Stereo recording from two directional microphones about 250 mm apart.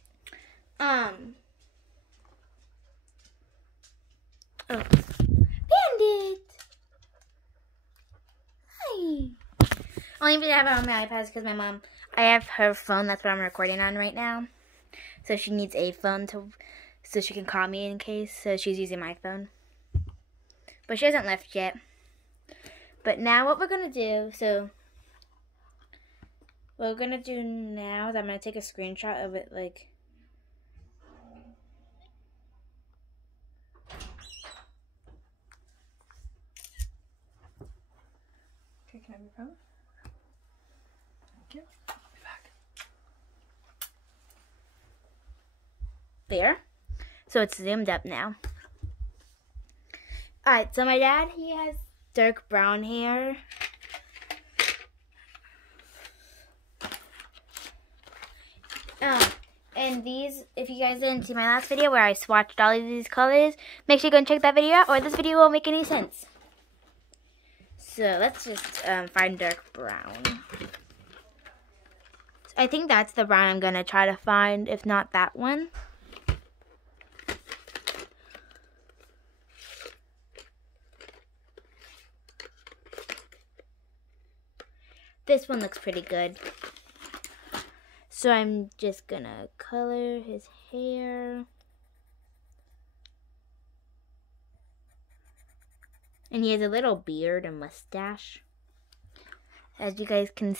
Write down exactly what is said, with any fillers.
Um. Oh. Bandit! Hi! Only have it on my iPad because my mom, I have her phone, that's what I'm recording on right now. So she needs a phone to, so she can call me in case, so she's using my phone. But she hasn't left yet. But now what we're going to do, so what we're going to do now is I'm going to take a screenshot of it, like, okay, can I have your phone? Thank you. I'll be back. There. So it's zoomed up now. Alright, so my dad, he has dark brown hair. Um, and these, if you guys didn't see my last video where I swatched all of these colors, make sure you go and check that video out, or this video won't make any sense. So let's just um, find dark brown. I think that's the brown I'm going to try to find, if not that one. This one looks pretty good. So I'm just going to color his hair. And he has a little beard and mustache, as you guys can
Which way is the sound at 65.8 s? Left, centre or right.
Left.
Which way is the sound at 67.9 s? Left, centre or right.
Left.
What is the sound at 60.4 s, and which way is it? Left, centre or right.
A woman's voice, left.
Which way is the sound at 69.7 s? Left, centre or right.
Centre.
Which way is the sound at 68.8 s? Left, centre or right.
Centre.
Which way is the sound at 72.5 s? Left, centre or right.
Left.